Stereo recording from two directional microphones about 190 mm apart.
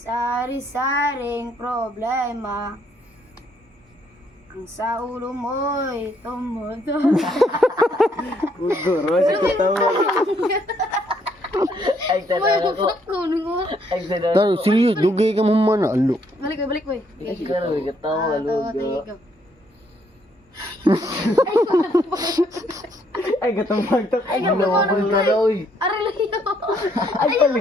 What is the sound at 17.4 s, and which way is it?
Speech, 30° right (ahead or behind).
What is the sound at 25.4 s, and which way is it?
Speech, 25° right (ahead or behind).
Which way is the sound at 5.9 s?
10° right (ahead or behind).